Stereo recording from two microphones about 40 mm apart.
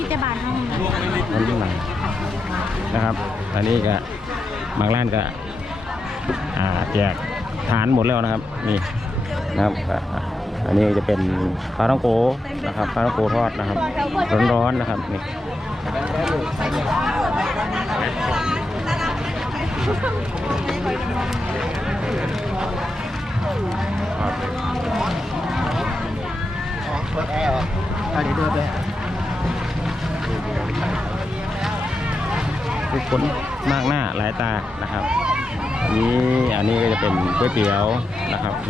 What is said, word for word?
จะบานเท่านั้นมันยิ่งหลังนะครับตอนนี้ก็บางร้านก็อ่าแจกฐานหมดแล้วนะครับนี่นะครับอันนี้จะเป็นปลาท่องโกนะครับปลาท่องโกทอดนะครับร้อนๆนะครับนี่เปิดแอร์อันนี้ด้วยเลยทุกคนมากหน้าหลายตานะครับนี้อันนี้ก็จะเป็นก๋วยเตี๋ยวนะครับ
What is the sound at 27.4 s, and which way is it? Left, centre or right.
Speech, centre.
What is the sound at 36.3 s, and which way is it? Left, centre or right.
Speech, right.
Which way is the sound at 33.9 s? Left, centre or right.
Right.